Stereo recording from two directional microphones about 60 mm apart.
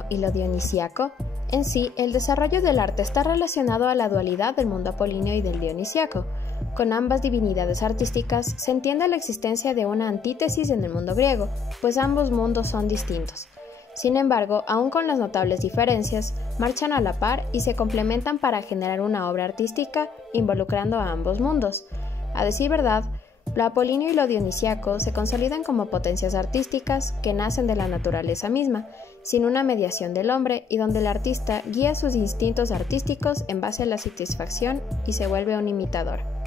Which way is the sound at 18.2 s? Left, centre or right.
Left.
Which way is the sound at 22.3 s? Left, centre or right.
Left.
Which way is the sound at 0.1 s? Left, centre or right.
Left.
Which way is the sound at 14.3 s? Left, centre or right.
Left.